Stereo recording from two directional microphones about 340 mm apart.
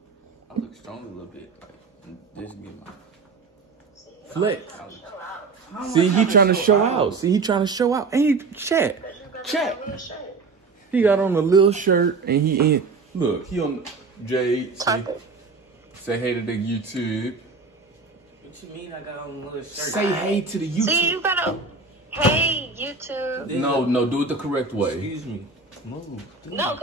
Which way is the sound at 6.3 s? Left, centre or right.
Right.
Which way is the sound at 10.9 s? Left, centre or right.
Centre.